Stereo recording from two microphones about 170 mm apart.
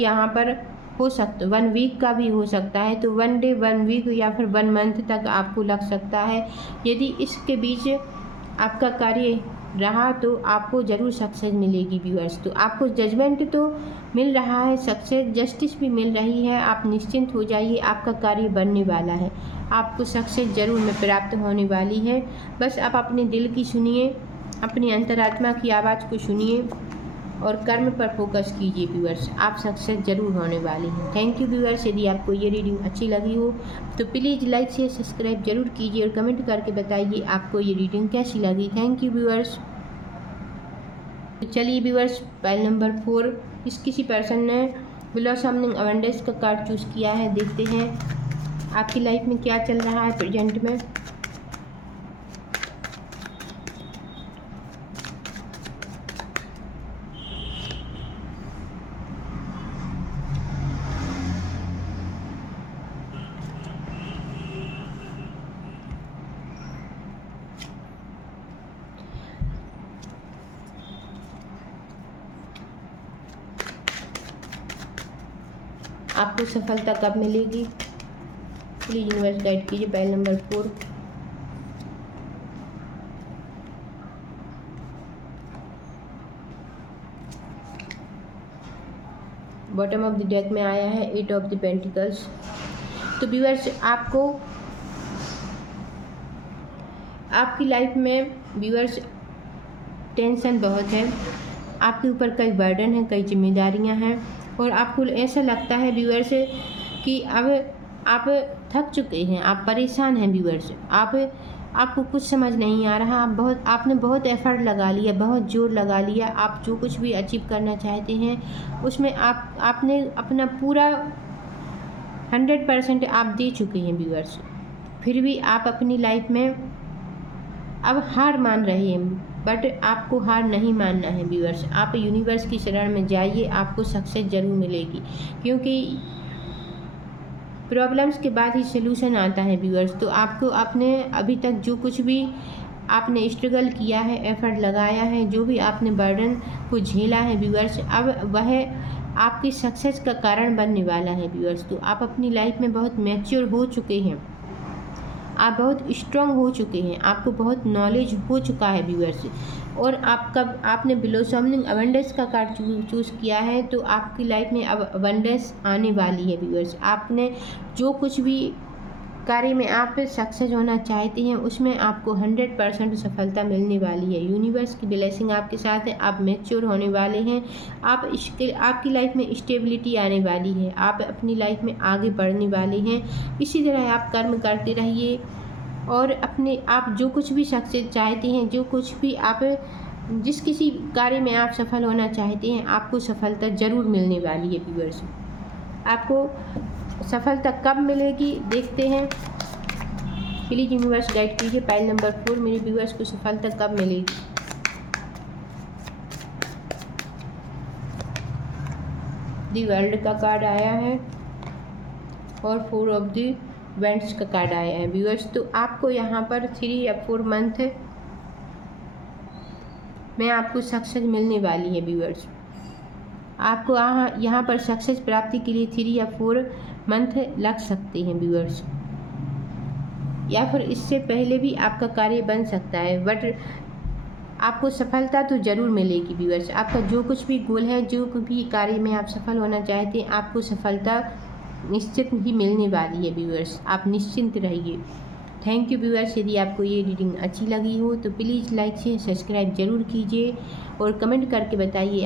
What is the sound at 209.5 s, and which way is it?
A woman's voice, 40° right (ahead or behind).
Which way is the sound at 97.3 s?
40° right (ahead or behind).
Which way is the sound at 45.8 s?
35° right (ahead or behind).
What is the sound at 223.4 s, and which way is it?
A woman's voice, 30° right (ahead or behind).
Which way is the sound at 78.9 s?
45° right (ahead or behind).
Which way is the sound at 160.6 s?
45° right (ahead or behind).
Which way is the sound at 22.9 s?
35° right (ahead or behind).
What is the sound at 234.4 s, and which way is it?
A woman's voice, 30° right (ahead or behind).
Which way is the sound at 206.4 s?
30° right (ahead or behind).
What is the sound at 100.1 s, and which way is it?
A woman's voice, 40° right (ahead or behind).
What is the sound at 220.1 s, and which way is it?
A woman's voice, 20° right (ahead or behind).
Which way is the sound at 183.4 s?
35° right (ahead or behind).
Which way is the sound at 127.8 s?
40° right (ahead or behind).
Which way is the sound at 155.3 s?
40° right (ahead or behind).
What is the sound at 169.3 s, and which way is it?
A woman's voice, 20° right (ahead or behind).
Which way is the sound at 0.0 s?
30° right (ahead or behind).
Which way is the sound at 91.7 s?
25° right (ahead or behind).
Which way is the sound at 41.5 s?
35° right (ahead or behind).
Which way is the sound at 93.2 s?
25° right (ahead or behind).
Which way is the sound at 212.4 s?
35° right (ahead or behind).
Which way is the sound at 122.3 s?
40° right (ahead or behind).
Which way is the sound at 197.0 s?
25° right (ahead or behind).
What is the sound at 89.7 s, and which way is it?
A woman's voice, 30° right (ahead or behind).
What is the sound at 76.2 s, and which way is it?
Speech, 40° right (ahead or behind).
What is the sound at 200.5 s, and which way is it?
A woman's voice, 35° right (ahead or behind).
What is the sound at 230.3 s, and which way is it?
A woman's voice, 35° right (ahead or behind).